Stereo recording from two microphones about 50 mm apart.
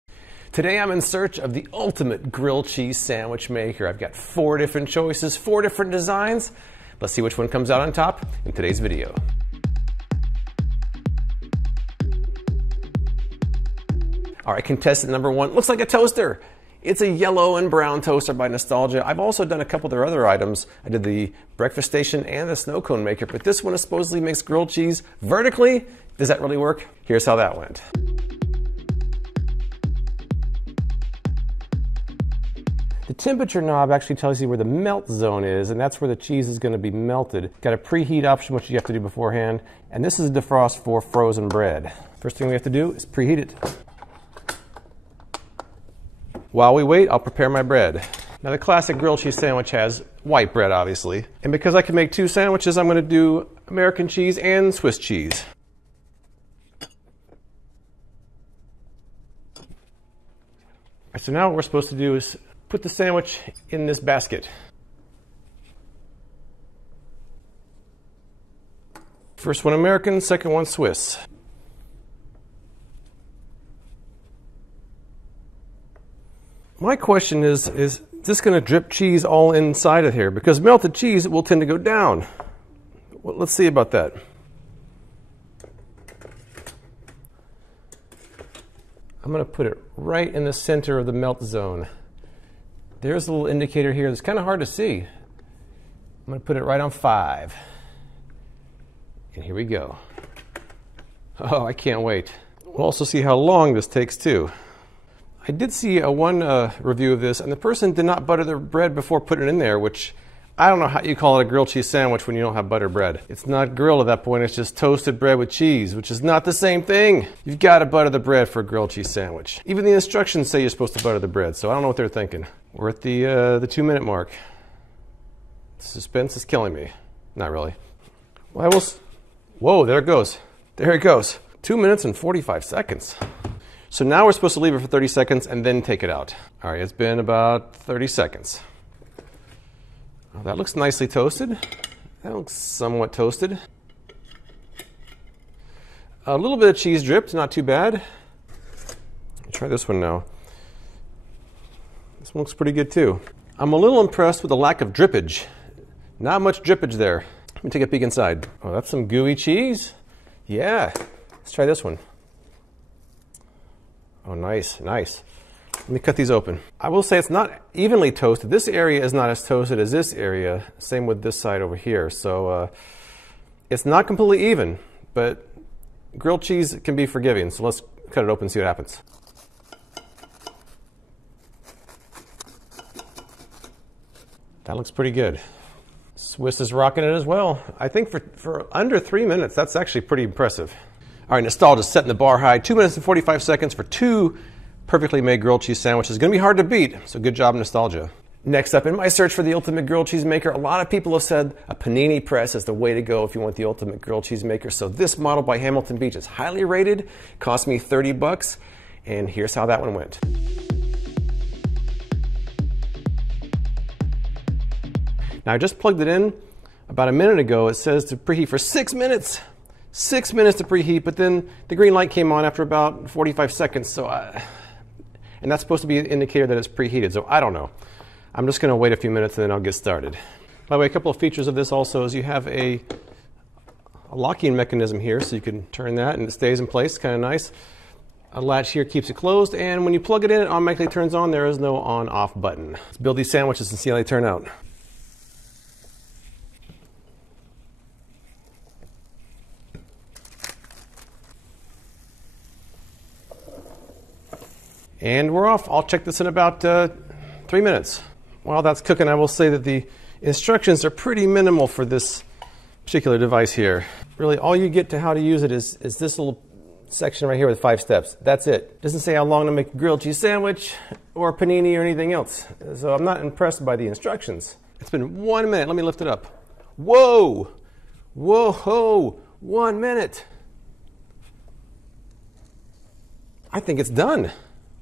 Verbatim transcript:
Today I'm in search of the ultimate grilled cheese sandwich maker. I've got four different choices, four different designs. Let's see which one comes out on top in today's video. All right, contestant number one, looks like a toaster. It's a yellow and brown toaster by Nostalgia. I've also done a couple of their other items. I did the breakfast station and the snow cone maker, but this one supposedly makes grilled cheese vertically. Does that really work? Here's how that went. The temperature knob actually tells you where the melt zone is, and that's where the cheese is going to be melted. Got a preheat option, which you have to do beforehand, and this is a defrost for frozen bread. First thing we have to do is preheat it. While we wait, I'll prepare my bread. Now the classic grilled cheese sandwich has white bread, obviously, and because I can make two sandwiches, I'm going to do American cheese and Swiss cheese. So now what we're supposed to do is put the sandwich in this basket. First one American, second one Swiss. My question is, is this going to drip cheese all inside of here? Because melted cheese will tend to go down. Well, let's see about that. I'm going to put it right in the center of the melt zone. There's a little indicator here that's kind of hard to see. I'm going to put it right on five. And here we go. Oh, I can't wait. We'll also see how long this takes too. I did see a one uh, review of this, and the person did not butter their bread before putting it in there, which I don't know how you call it a grilled cheese sandwich when you don't have buttered bread. It's not grilled at that point, it's just toasted bread with cheese, which is not the same thing. You've got to butter the bread for a grilled cheese sandwich. Even the instructions say you're supposed to butter the bread, so I don't know what they're thinking. We're at the, uh, the two minute mark. Suspense is killing me. Not really. Well, I will s Whoa, there it goes. There it goes. Two minutes and forty-five seconds. So now we're supposed to leave it for thirty seconds and then take it out. All right, it's been about thirty seconds. Oh, that looks nicely toasted. That looks somewhat toasted. A little bit of cheese dripped, not too bad. Try this one now. This one looks pretty good too. I'm a little impressed with the lack of drippage. Not much drippage there. Let me take a peek inside. Oh, that's some gooey cheese. Yeah, let's try this one. Oh, nice, nice. Let me cut these open. I will say it's not evenly toasted. This area is not as toasted as this area. Same with this side over here. So uh, it's not completely even, but grilled cheese can be forgiving. So let's cut it open and see what happens. That looks pretty good. Swiss is rocking it as well. I think for, for under three minutes, that's actually pretty impressive. All right, Nostalgia setting the bar high. Two minutes and forty-five seconds for two perfectly made grilled cheese sandwiches. Going to be hard to beat, so good job, Nostalgia. Next up, in my search for the ultimate grilled cheese maker, a lot of people have said a panini press is the way to go if you want the ultimate grilled cheese maker. So this model by Hamilton Beach is highly rated, cost me thirty bucks, and here's how that one went. Now I just plugged it in about a minute ago. It says to preheat for six minutes. Six minutes to preheat, but then the green light came on after about forty-five seconds. So, I, and that's supposed to be an indicator that it's preheated. So I don't know. I'm just going to wait a few minutes and then I'll get started. By the way, a couple of features of this also is you have a, a locking mechanism here, so you can turn that and it stays in place. Kind of nice. A latch here keeps it closed, and when you plug it in, it automatically turns on. There is no on-off button. Let's build these sandwiches and see how they turn out. And we're off. I'll check this in about uh, three minutes. While that's cooking, I will say that the instructions are pretty minimal for this particular device here. Really, all you get to how to use it is, is this little section right here with five steps. That's it. It doesn't say how long to make a grilled cheese sandwich or a panini or anything else. So I'm not impressed by the instructions. It's been one minute. Let me lift it up. Whoa! Whoa! One minute. I think it's done.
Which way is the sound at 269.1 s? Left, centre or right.
Right.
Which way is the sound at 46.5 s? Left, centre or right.
Right.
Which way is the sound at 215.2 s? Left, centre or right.
Right.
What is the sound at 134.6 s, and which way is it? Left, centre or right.
Speech, right.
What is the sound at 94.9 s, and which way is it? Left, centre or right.
Speech, right.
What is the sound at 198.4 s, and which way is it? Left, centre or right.
Speech, right.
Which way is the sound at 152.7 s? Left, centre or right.
Right.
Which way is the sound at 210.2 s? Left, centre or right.
Centre.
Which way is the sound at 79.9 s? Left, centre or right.
Right.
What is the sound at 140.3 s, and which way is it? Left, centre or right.
Speech, right.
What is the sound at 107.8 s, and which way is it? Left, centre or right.
Speech, centre.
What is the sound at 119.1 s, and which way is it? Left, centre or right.
Speech, right.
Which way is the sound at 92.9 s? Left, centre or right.
Right.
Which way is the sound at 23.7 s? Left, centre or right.
Right.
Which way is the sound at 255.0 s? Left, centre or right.
Right.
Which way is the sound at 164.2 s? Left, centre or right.
Right.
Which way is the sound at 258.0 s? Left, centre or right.
Right.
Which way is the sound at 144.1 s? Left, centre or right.
Left.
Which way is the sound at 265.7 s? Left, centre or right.
Right.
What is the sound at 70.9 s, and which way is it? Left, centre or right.
Speech, centre.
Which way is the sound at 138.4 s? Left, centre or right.
Right.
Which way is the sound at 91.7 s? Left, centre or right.
Right.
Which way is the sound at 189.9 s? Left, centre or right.
Right.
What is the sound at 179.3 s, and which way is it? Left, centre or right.
Filing, centre.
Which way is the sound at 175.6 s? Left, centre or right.
Right.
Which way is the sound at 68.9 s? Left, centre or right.
Centre.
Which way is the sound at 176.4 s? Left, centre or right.
Right.